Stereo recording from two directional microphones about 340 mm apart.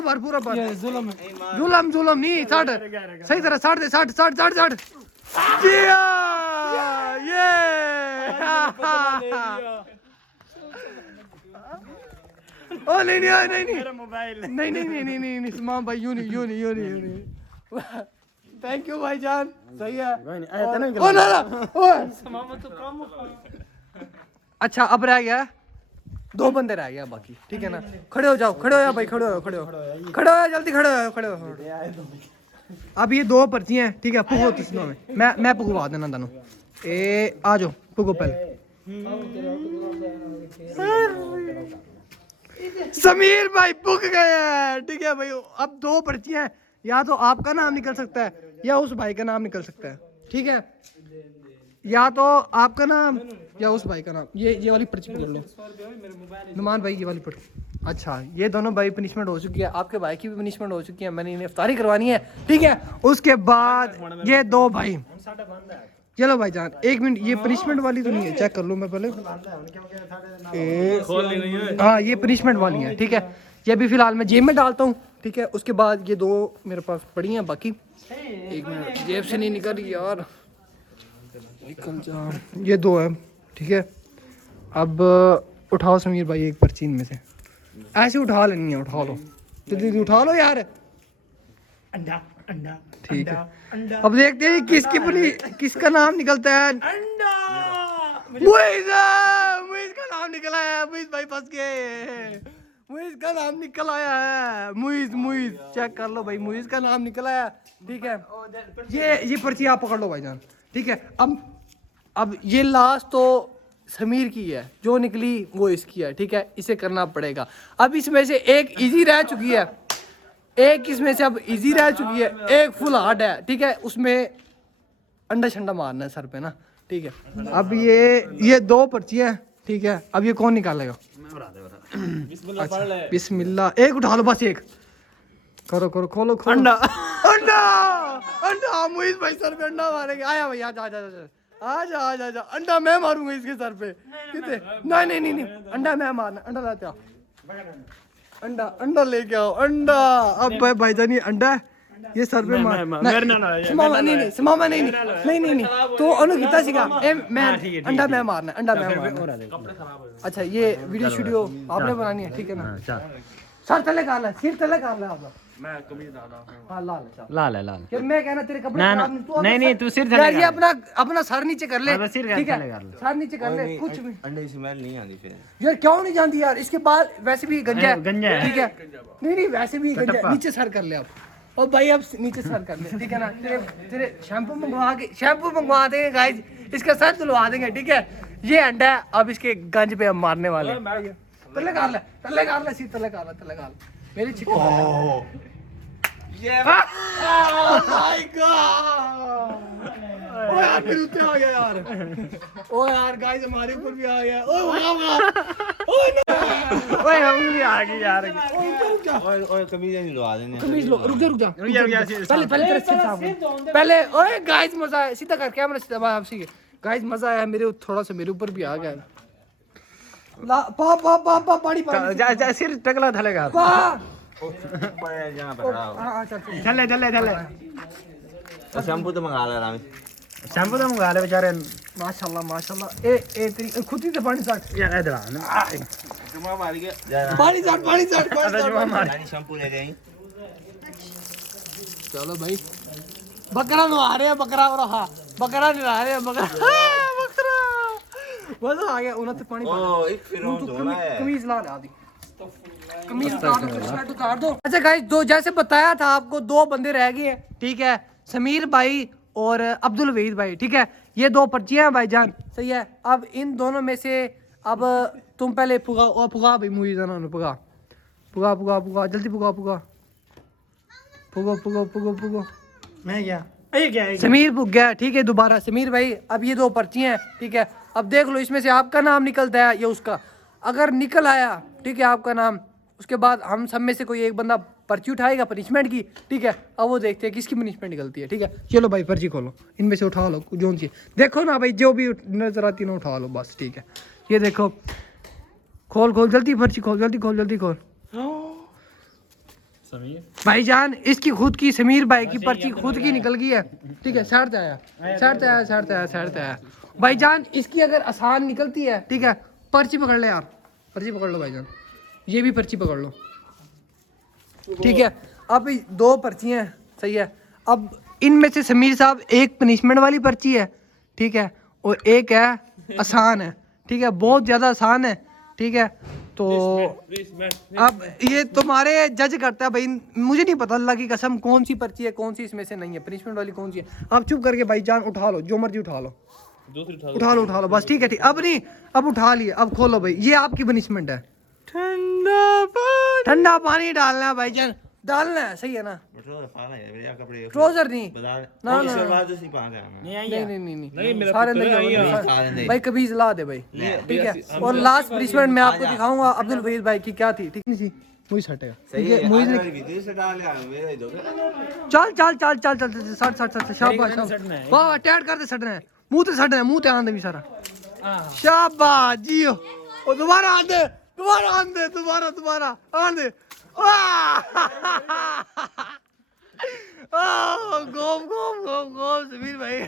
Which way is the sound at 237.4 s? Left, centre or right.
Centre.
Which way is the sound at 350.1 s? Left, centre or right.
Centre.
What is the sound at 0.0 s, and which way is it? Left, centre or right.
A man's voice, centre.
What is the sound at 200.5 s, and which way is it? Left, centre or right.
A man's voice, right.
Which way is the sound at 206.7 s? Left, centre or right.
Centre.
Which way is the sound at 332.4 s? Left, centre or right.
Centre.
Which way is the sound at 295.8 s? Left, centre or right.
Centre.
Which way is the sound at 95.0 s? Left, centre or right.
Centre.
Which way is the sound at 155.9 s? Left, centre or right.
Centre.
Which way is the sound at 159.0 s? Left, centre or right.
Left.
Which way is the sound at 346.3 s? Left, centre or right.
Left.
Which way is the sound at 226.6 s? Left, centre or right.
Centre.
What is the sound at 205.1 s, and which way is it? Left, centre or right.
A man's voice, centre.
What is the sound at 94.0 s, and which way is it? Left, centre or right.
Speech, centre.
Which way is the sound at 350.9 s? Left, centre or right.
Right.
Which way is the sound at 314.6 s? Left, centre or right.
Centre.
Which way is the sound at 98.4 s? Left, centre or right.
Centre.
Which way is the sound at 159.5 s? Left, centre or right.
Centre.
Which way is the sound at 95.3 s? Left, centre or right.
Left.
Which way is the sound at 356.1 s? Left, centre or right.
Centre.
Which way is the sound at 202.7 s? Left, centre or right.
Centre.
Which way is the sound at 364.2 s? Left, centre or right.
Left.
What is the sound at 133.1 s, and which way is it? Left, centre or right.
A man's voice, centre.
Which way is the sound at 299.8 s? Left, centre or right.
Centre.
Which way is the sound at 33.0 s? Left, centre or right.
Centre.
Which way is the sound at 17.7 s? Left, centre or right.
Centre.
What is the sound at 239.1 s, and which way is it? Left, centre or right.
Speech, right.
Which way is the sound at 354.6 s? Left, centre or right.
Centre.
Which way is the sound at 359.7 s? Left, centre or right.
Right.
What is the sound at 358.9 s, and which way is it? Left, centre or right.
Speech, centre.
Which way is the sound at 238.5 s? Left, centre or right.
Centre.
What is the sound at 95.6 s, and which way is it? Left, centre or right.
Speech, centre.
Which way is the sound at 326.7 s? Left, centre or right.
Left.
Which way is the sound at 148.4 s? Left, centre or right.
Centre.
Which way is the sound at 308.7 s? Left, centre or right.
Centre.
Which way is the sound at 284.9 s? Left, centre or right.
Centre.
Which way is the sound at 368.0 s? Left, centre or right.
Left.